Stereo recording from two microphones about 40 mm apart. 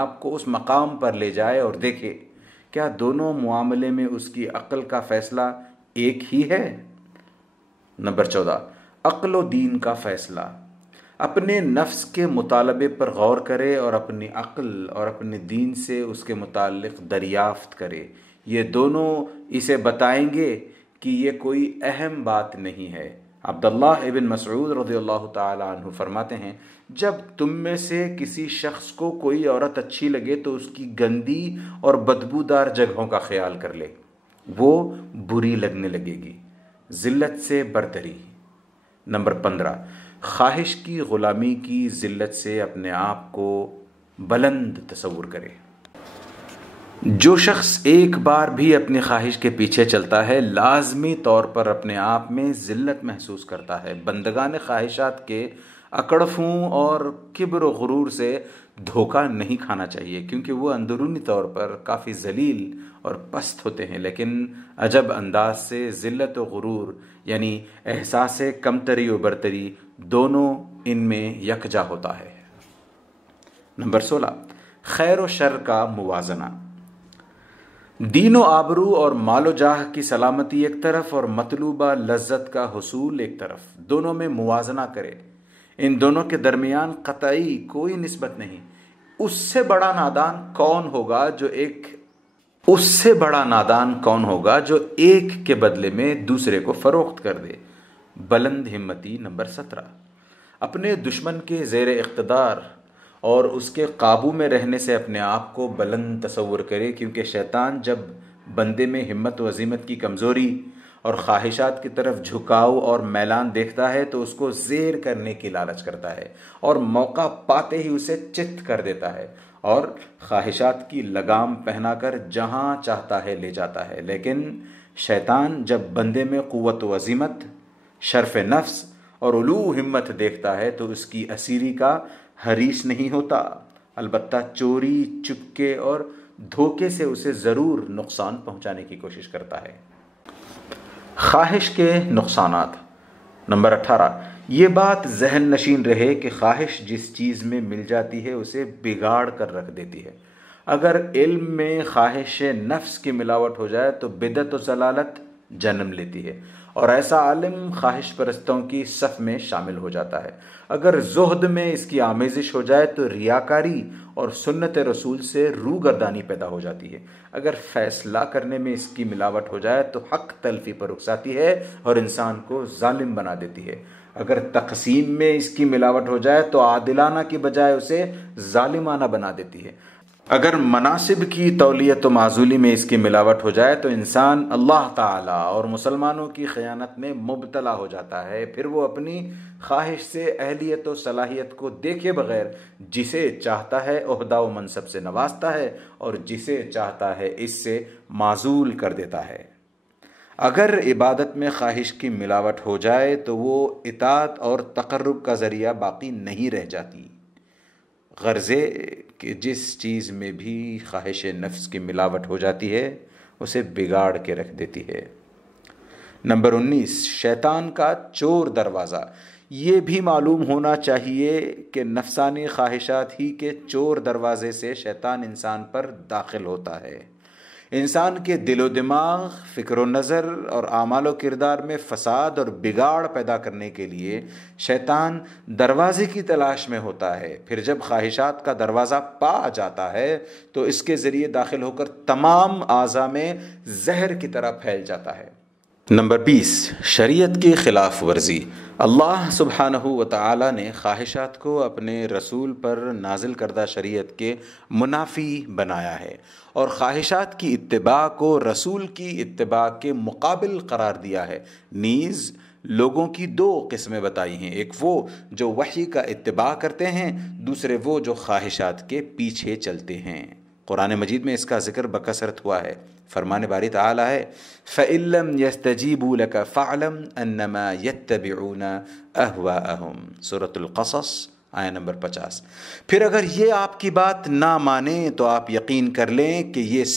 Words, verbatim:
आपको उस मकाम पर ले जाए और देखे क्या दोनों मुआमले में उसकी अक्ल का फैसला एक ही है। नंबर चौदह, अक्ल व दीन का फैसला। अपने नफ्स के मुतालबे पर गौर करे और अपनी अक्ल और अपने दीन से उसके मुताल्लिक़ दरियाफ्त करे। ये दोनों इसे बताएंगे कि ये कोई अहम बात नहीं है। अब्दुल्लाह इब्न मसऊद रज़ियल्लाहु ताला अन्हु फरमाते हैं, जब तुम में से किसी शख्स को कोई औरत अच्छी लगे तो उसकी गंदी और बदबूदार जगहों का ख्याल कर ले, वो बुरी लगने लगेगी। ज़िल्लत से बरतरी। नंबर पंद्रह, ख्वाहिश की ग़ुलामी की ज़िल्लत से अपने आप को बुलंद तसव्वुर करे। जो शख्स एक बार भी अपनी ख्वाहिश के पीछे चलता है लाजमी तौर पर अपने आप में ज़िल्लत महसूस करता है। बंदगान ख्वाहिशात के अकड़फों और किब्र व गुरूर से धोखा नहीं खाना चाहिए, क्योंकि वो अंदरूनी तौर पर काफ़ी जलील और पस्त होते हैं, लेकिन अजब अंदाज से ज़िल्लत व गुरूर यानी एहसास कमतरी व बरतरी दोनों इनमें यकजा होता है। नंबर सोलह, खैर व शर का मुवाजना। दीनो आबरू और मालो जाह की सलामती एक तरफ और मतलूबा लज्जत का हुसूल एक तरफ, दोनों में मुवाजना करे। इन दोनों के दरमियान कतई कोई निस्बत नहीं। उससे बड़ा नादान कौन होगा जो एक उससे बड़ा नादान कौन होगा जो एक के बदले में दूसरे को फरोख्त कर दे। बुलंद हिम्मती। नंबर सत्रह, अपने दुश्मन के ज़ेर इक़्तिदार और उसके काबू में रहने से अपने आप को बुलंद तसव्वुर करे, क्योंकि शैतान जब बंदे में हिम्मत व अज़ीमत की कमज़ोरी और ख्वाहिशात की तरफ झुकाव और मैलान देखता है तो उसको ज़ेर करने की लालच करता है और मौका पाते ही उसे चित्त कर देता है और ख्वाहिशात की लगाम पहनाकर जहाँ चाहता है ले जाता है। लेकिन शैतान जब बंदे में क़ुव्वत व अज़ीमत, शर्फ़ नफ्स और उलू हिम्मत देखता है तो उसकी असीरी का हरीस नहीं होता, अलबत्ता चोरी, चुपके और धोखे से उसे ज़रूर नुकसान पहुँचाने की कोशिश करता है। ख्वाहिश के नुकसानात। नंबर अठारह, ये बात जहन नशीन रहे कि ख्वाहिश जिस चीज़ में मिल जाती है उसे बिगाड़ कर रख देती है। अगर इल्म में ख्वाहिश नफ्स की मिलावट हो जाए तो बिदअत व ज़लालत जन्म लेती है और ऐसा आलिम ख्वाहिश परस्तों की सफ में शामिल हो जाता है। अगर ज़ुहद में इसकी आमेज़िश हो जाए तो रियाकारी और सुन्नत रसूल से रूगर्दानी पैदा हो जाती है। अगर फैसला करने में इसकी मिलावट हो जाए तो हक तलफी पर उकसाती है और इंसान को जालिम बना देती है। अगर तकसीम में इसकी मिलावट हो जाए तो आदिलाना की बजाय उसे जालिमाना बना देती है। अगर मनासिब की तौलियत व माजूली में इसकी मिलावट हो जाए तो इंसान अल्लाह ताला और मुसलमानों की खयानत में मुब्तला हो जाता है। फिर वो अपनी ख्वाहिश से अहलियत व सलाहियत को देखे बगैर जिसे चाहता है ओहदा व मनसब से नवाजता है और जिसे चाहता है इससे माजूल कर देता है। अगर इबादत में ख्वाहिश की मिलावट हो जाए तो वो इताअत और तक़र्रुब का ज़रिया बाकी नहीं रह जाती। गर्ज़े कि जिस चीज़ में भी ख्वाहिश नफ्स की मिलावट हो जाती है उसे बिगाड़ के रख देती है। नंबर उन्नीस, शैतान का चोर दरवाज़ा। ये भी मालूम होना चाहिए कि नफसानी ख्वाहिशात ही के चोर दरवाज़े से शैतान इंसान पर दाखिल होता है। इंसान के दिलो दिमाग, फ़िक्र नज़र और आमालो किरदार में फ़साद और बिगाड़ पैदा करने के लिए शैतान दरवाज़े की तलाश में होता है। फिर जब ख्वाहिशात का दरवाज़ा पा जाता है तो इसके ज़रिए दाखिल होकर तमाम आज़ा में जहर की तरह फैल जाता है। नंबर बीस, शरीयत की खिलाफ वर्जी। अल्लाह सुब्हानहू व तआला ने ख्वाहिशात को अपने रसूल पर नाजिल करदा शरीयत के मुनाफी बनाया है और ख्वाहिशात की इत्तिबा को रसूल की इत्तिबा के मुकाबिल करार दिया है। नीज़ लोगों की दो किस्में बताई हैं, एक वो जो वही का इत्तिबा करते हैं, दूसरे वो जो ख्वाहिशात के पीछे चलते हैं। कुरान मजीद में इसका जिक्र बकसरत हुआ है। फरमाने बारी ताला है, फ़इल्लम यस्तजीबू लका फ़अलम अन्नमा यत्तबिऊना अहवाअहुम। सूरतुल क़सस आया नंबर पचास। फिर अगर ये आपकी बात ना माने तो आप यकीन कर लें कि ये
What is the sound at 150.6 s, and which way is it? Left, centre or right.
A man's voice, right.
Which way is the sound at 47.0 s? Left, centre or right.
Right.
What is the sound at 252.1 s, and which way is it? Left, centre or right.
A man's voice, right.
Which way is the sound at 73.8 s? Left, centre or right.
Right.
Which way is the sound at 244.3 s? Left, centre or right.
Centre.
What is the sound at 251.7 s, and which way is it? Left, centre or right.
Speech, centre.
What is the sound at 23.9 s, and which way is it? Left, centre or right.
Speech, right.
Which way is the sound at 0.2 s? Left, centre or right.
Right.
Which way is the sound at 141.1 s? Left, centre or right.
Right.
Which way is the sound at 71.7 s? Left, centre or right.
Right.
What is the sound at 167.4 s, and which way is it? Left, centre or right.
A man's voice, right.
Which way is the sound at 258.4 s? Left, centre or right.
Centre.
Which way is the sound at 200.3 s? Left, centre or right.
Right.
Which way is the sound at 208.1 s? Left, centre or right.
Right.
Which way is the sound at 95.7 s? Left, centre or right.
Right.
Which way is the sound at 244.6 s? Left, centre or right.
Right.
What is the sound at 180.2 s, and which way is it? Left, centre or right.
A man's voice, right.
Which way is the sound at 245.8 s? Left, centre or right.
Right.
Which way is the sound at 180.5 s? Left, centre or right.
Right.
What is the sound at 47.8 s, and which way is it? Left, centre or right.
Speech, right.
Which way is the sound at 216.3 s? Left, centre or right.
Right.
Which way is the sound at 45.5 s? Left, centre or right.
Centre.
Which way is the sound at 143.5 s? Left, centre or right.
Right.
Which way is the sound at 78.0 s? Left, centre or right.
Right.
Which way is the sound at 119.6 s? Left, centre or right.
Right.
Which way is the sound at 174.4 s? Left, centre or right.
Right.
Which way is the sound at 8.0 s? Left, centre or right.
Right.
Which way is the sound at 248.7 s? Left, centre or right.
Right.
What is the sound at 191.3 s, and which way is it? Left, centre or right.
Speech, right.